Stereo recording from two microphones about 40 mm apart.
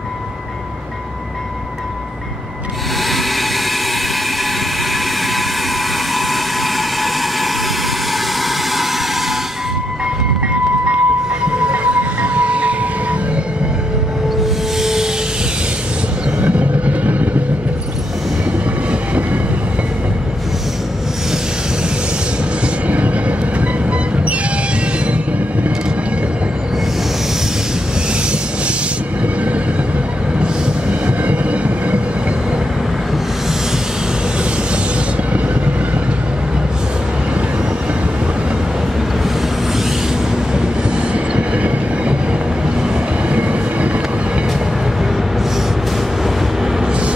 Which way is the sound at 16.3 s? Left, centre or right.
Right.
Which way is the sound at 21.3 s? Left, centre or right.
Centre.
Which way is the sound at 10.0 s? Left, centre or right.
Right.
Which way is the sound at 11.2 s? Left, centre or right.
Right.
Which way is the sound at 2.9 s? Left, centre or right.
Centre.